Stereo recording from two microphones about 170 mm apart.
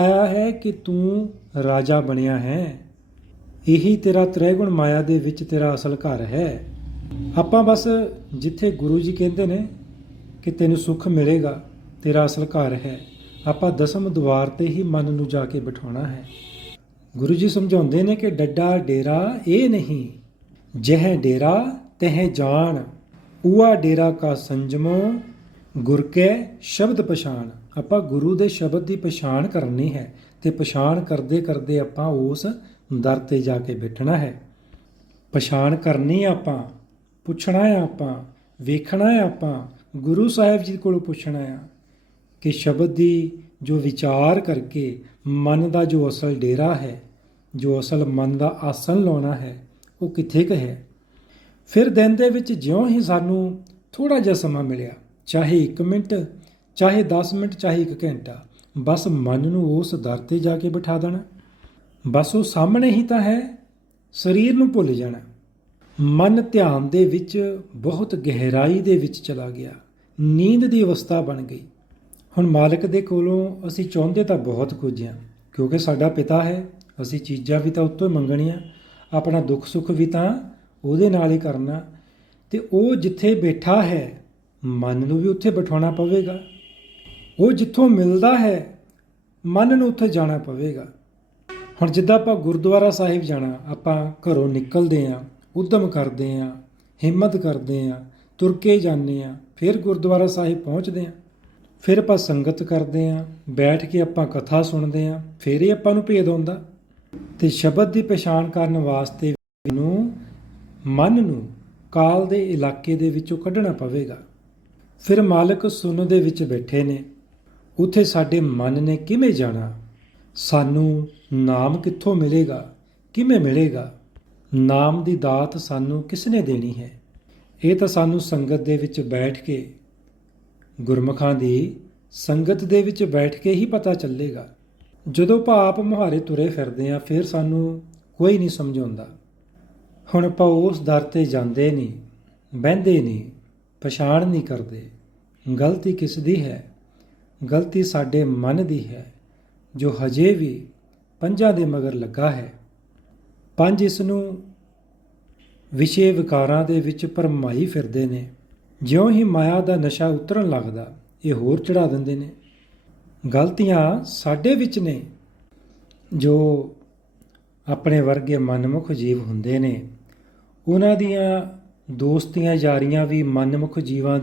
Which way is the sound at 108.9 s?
35° left (ahead or behind).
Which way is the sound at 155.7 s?
30° left (ahead or behind).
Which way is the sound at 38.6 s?
30° left (ahead or behind).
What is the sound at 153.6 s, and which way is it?
A man's voice, 30° left (ahead or behind).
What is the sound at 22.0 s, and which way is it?
Speech, 30° left (ahead or behind).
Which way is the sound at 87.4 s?
25° left (ahead or behind).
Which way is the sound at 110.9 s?
30° left (ahead or behind).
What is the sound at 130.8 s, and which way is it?
Speech, 30° left (ahead or behind).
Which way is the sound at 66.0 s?
30° left (ahead or behind).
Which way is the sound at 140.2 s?
25° left (ahead or behind).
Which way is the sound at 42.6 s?
30° left (ahead or behind).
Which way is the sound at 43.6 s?
30° left (ahead or behind).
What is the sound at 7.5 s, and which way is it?
A man's voice, 25° left (ahead or behind).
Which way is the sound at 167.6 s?
30° left (ahead or behind).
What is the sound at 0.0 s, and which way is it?
Speech, 30° left (ahead or behind).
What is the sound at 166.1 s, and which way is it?
A man's voice, 25° left (ahead or behind).